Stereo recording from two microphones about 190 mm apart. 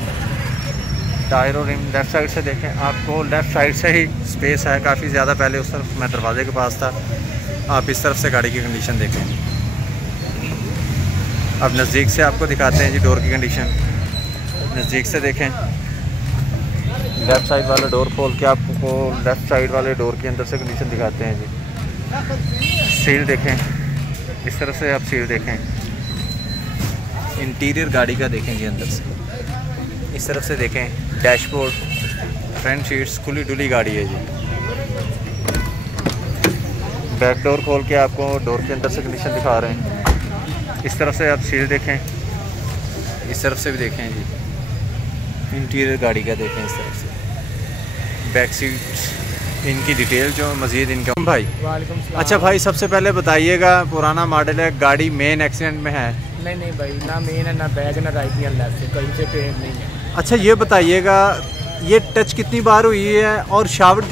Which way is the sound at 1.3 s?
5° right (ahead or behind).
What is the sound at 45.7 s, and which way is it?
Speech, 5° left (ahead or behind).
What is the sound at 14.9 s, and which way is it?
Speech, 5° left (ahead or behind).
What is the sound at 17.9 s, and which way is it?
Speech, 10° left (ahead or behind).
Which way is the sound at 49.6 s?
5° right (ahead or behind).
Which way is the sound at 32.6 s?
5° right (ahead or behind).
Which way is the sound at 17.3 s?
20° left (ahead or behind).